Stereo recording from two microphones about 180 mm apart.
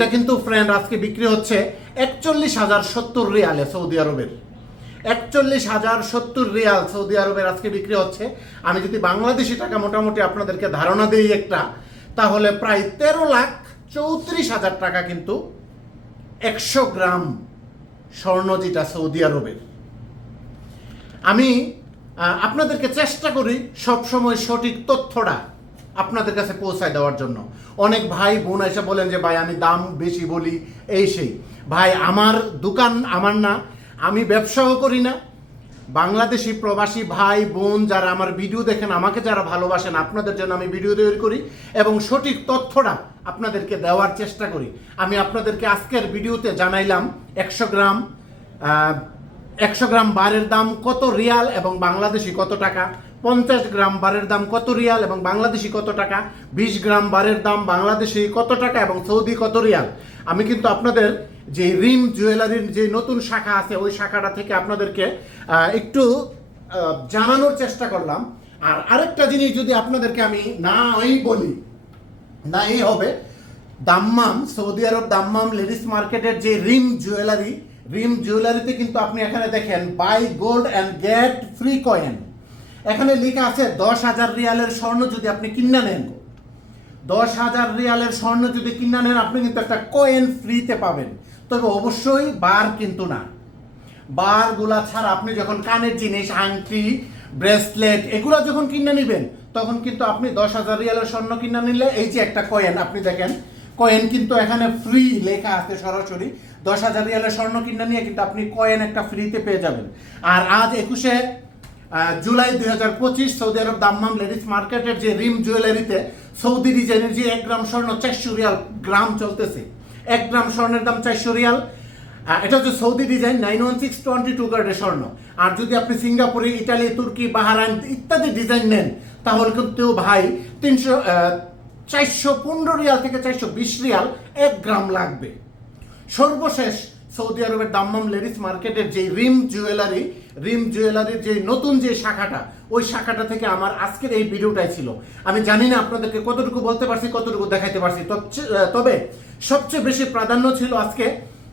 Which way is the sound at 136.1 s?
10° left (ahead or behind).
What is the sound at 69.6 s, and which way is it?
Speech, 30° left (ahead or behind).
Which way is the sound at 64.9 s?
5° left (ahead or behind).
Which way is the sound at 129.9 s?
10° left (ahead or behind).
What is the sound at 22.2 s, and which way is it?
A man's voice, 5° left (ahead or behind).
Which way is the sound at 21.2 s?
Centre (ahead or behind).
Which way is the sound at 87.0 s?
10° left (ahead or behind).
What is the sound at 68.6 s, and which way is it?
Speech, 45° left (ahead or behind).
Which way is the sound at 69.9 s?
50° left (ahead or behind).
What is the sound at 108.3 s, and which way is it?
A man's voice, 15° left (ahead or behind).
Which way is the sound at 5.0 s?
Centre (ahead or behind).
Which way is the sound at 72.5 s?
20° left (ahead or behind).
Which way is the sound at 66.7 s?
15° left (ahead or behind).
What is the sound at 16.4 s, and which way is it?
A man's voice, centre (ahead or behind).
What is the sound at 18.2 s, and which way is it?
A man's voice, centre (ahead or behind).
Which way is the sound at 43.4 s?
5° left (ahead or behind).